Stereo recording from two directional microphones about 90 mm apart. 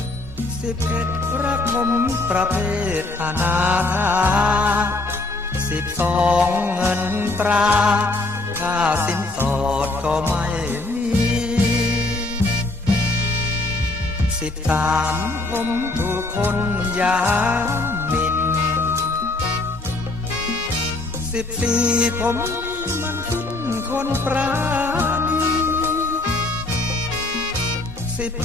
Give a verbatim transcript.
สิบเอ็ดประคมประเภทอนาถาสิบสองเงินตราค่าสินสอดก็ไม่มีสิบสามผมถูกคนยาหมิ่นสิบสี่ผมมันทิ้งคนปราณีสิบ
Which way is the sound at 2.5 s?
15° right (ahead or behind).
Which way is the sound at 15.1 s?
25° right (ahead or behind).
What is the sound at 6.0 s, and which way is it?
Music, 15° right (ahead or behind).